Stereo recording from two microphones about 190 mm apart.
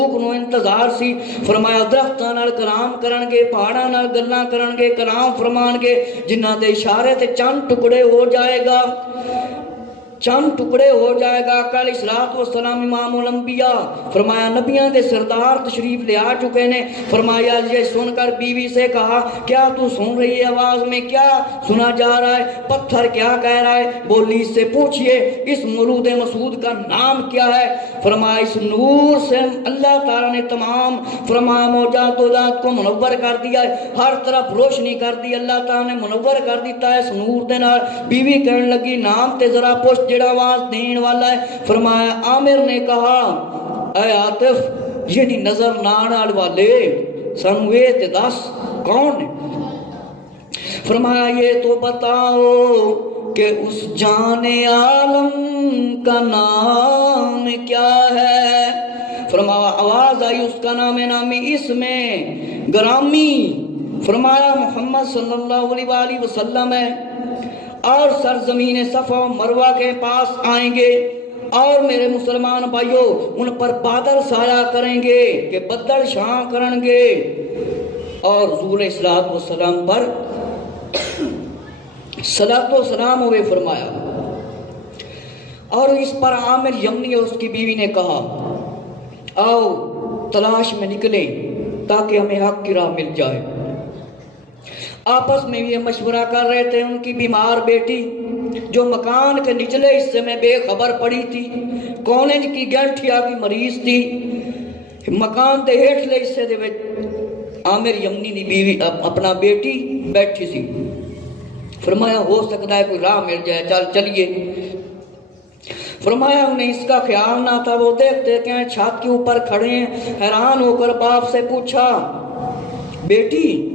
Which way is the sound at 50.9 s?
50° left (ahead or behind).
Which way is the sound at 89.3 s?
50° left (ahead or behind).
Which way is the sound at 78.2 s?
50° left (ahead or behind).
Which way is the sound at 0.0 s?
50° left (ahead or behind).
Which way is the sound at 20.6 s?
50° left (ahead or behind).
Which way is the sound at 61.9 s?
50° left (ahead or behind).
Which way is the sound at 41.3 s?
50° left (ahead or behind).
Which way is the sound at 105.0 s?
50° left (ahead or behind).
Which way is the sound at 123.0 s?
50° left (ahead or behind).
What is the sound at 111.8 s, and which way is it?
A man's voice, 50° left (ahead or behind).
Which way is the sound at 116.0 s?
50° left (ahead or behind).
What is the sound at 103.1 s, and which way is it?
A man's voice, 50° left (ahead or behind).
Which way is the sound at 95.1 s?
50° left (ahead or behind).